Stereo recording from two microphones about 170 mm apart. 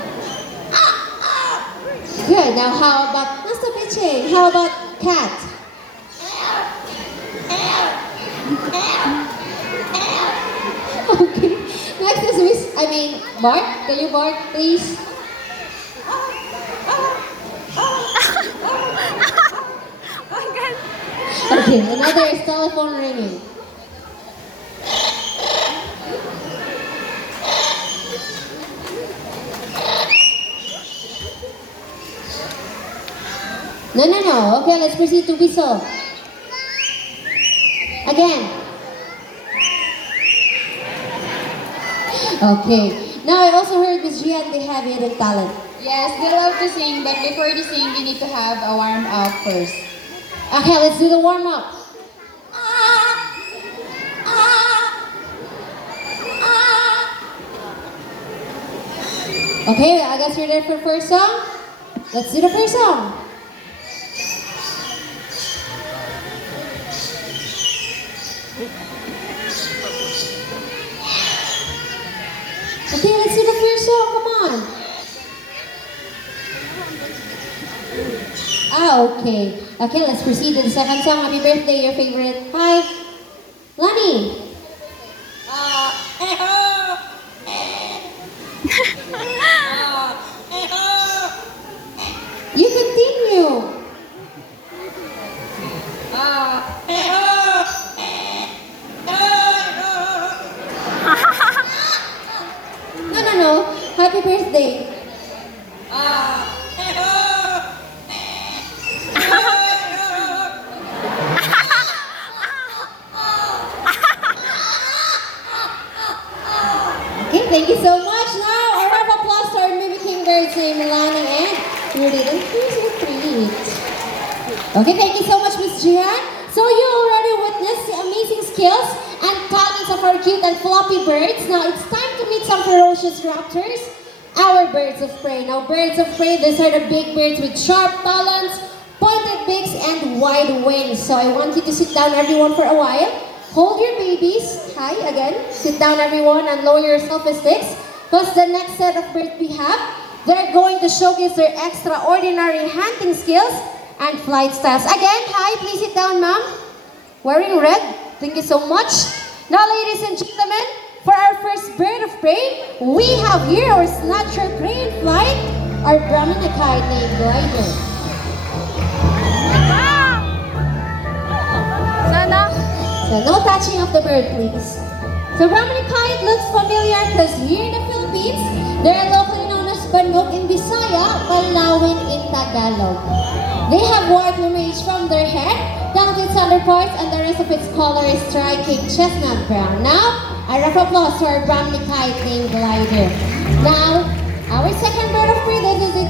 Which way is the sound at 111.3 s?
5° right (ahead or behind).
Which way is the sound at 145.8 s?
25° left (ahead or behind).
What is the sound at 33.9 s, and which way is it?
A woman's voice, 30° left (ahead or behind).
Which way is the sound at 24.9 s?
30° left (ahead or behind).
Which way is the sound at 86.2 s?
30° left (ahead or behind).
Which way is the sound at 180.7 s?
25° left (ahead or behind).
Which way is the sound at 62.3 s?
30° left (ahead or behind).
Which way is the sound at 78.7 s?
35° left (ahead or behind).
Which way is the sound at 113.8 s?
5° left (ahead or behind).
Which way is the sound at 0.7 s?
35° left (ahead or behind).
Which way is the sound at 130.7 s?
25° left (ahead or behind).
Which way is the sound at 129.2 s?
25° left (ahead or behind).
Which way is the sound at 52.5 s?
30° left (ahead or behind).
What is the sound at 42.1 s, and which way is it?
Children playing, 30° left (ahead or behind).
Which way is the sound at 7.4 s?
35° left (ahead or behind).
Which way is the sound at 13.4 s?
30° left (ahead or behind).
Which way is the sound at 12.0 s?
30° left (ahead or behind).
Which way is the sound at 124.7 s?
30° left (ahead or behind).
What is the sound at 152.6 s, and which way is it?
A woman's voice, 5° right (ahead or behind).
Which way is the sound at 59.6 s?
30° left (ahead or behind).